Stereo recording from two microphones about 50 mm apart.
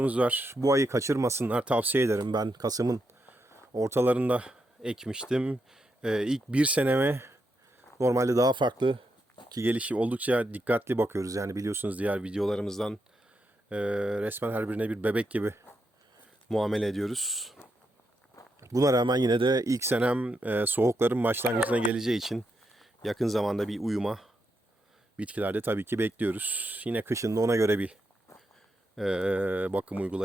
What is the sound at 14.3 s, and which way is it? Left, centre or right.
Speech, right.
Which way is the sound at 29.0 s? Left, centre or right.
Centre.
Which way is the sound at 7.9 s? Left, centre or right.
Right.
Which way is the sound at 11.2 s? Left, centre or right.
Right.